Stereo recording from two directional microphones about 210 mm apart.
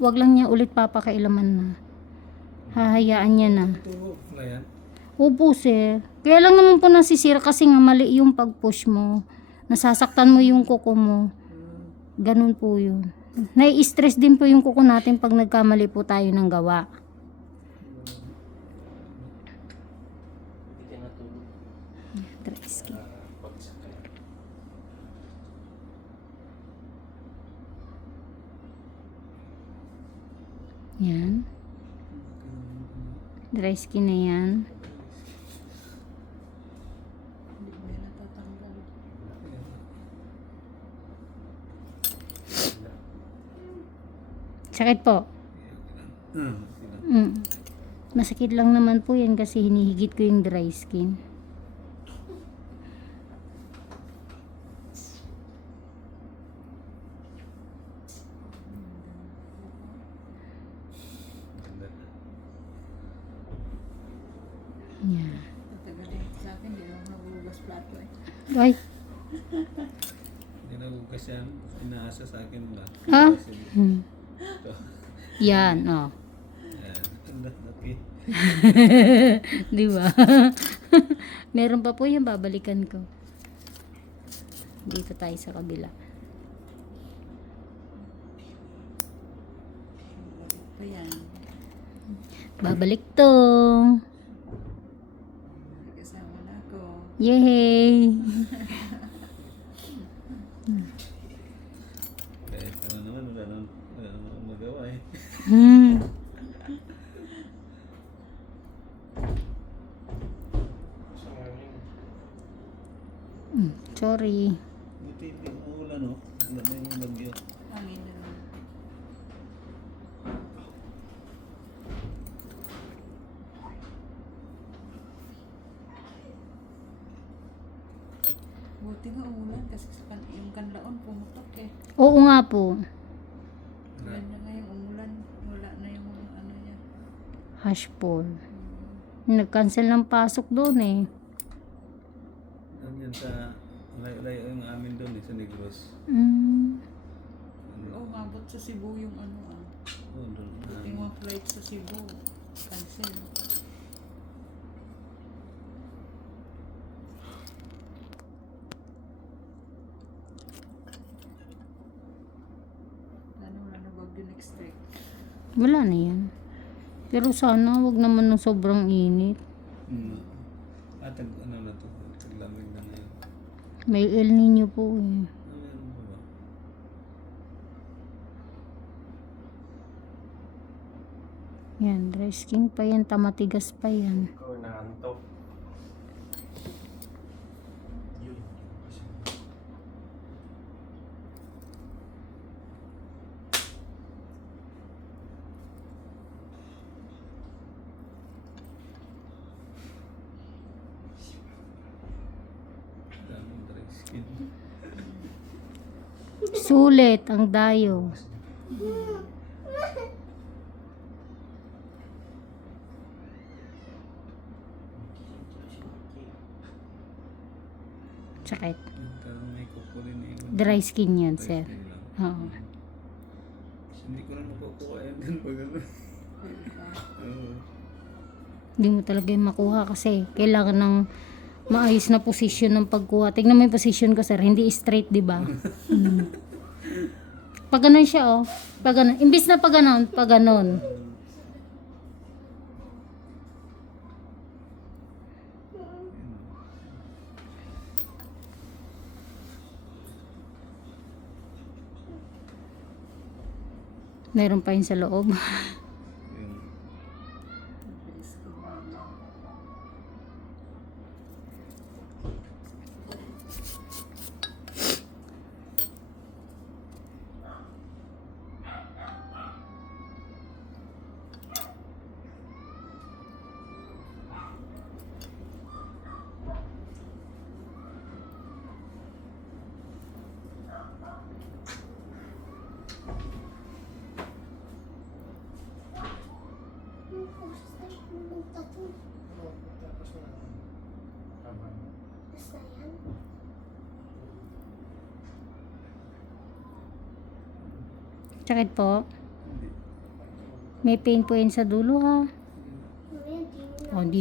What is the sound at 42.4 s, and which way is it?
Sneeze, 50° left (ahead or behind).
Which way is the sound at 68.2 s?
60° left (ahead or behind).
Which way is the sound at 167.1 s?
55° left (ahead or behind).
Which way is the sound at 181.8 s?
60° left (ahead or behind).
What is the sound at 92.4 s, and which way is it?
A woman's voice, 45° left (ahead or behind).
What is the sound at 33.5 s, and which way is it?
Speech, 55° left (ahead or behind).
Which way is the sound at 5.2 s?
60° left (ahead or behind).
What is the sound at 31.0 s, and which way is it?
Speech, 55° left (ahead or behind).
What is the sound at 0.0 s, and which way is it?
A woman's voice, 45° left (ahead or behind).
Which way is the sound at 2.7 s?
55° left (ahead or behind).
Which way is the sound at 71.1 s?
45° right (ahead or behind).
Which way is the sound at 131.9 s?
55° left (ahead or behind).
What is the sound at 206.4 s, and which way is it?
A woman's voice, 60° left (ahead or behind).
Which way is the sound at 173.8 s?
60° left (ahead or behind).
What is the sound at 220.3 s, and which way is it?
A woman's voice, 50° left (ahead or behind).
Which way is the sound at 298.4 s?
45° left (ahead or behind).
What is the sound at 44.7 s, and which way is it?
Speech, 45° left (ahead or behind).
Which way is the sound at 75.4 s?
50° left (ahead or behind).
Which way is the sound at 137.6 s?
60° left (ahead or behind).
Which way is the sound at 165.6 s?
60° left (ahead or behind).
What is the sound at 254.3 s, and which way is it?
A woman's voice, 45° left (ahead or behind).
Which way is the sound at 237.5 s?
50° left (ahead or behind).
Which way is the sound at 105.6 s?
50° left (ahead or behind).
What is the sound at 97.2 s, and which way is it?
A woman's voice, 60° left (ahead or behind).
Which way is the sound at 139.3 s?
55° left (ahead or behind).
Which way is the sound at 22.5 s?
55° left (ahead or behind).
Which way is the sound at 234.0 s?
50° left (ahead or behind).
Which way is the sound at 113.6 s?
55° left (ahead or behind).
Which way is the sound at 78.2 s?
55° left (ahead or behind).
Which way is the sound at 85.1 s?
50° left (ahead or behind).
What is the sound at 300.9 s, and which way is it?
Speech, 45° left (ahead or behind).